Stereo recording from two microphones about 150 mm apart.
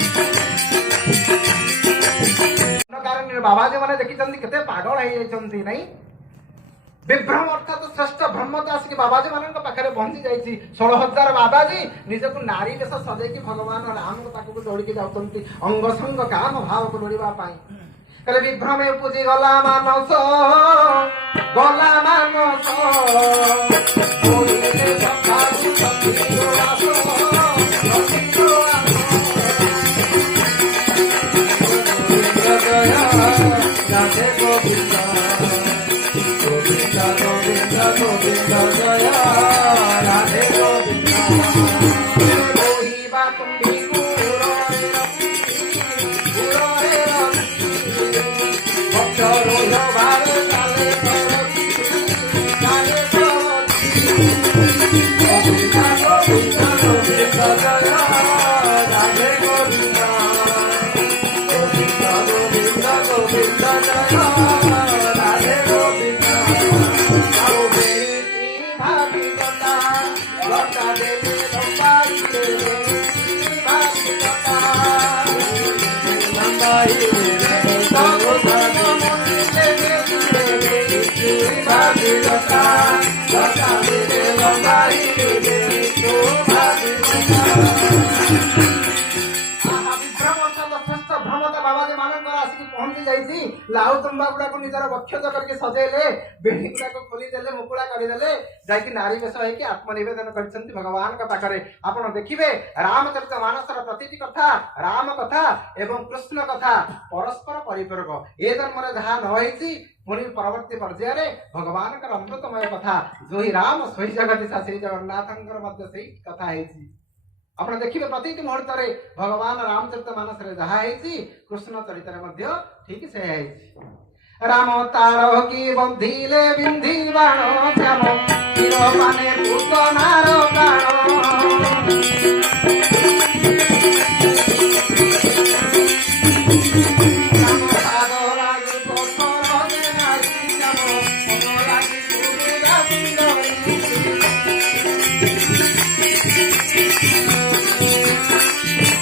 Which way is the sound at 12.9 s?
20° left (ahead or behind).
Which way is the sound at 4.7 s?
10° right (ahead or behind).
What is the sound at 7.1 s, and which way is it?
Speech, 20° left (ahead or behind).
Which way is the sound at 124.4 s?
30° left (ahead or behind).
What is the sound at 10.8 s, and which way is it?
A man's voice, 15° right (ahead or behind).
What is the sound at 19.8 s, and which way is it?
Music, 30° left (ahead or behind).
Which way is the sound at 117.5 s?
30° left (ahead or behind).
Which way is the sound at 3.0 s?
10° right (ahead or behind).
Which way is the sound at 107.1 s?
30° left (ahead or behind).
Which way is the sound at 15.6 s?
25° left (ahead or behind).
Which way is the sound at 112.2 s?
35° left (ahead or behind).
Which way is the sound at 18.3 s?
25° left (ahead or behind).